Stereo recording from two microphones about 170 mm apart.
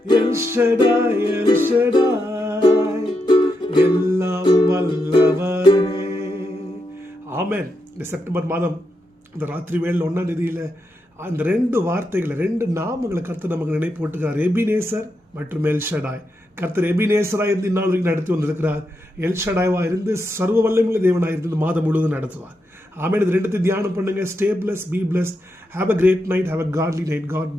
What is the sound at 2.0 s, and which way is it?
Music, 15° right (ahead or behind).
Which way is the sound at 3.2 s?
25° left (ahead or behind).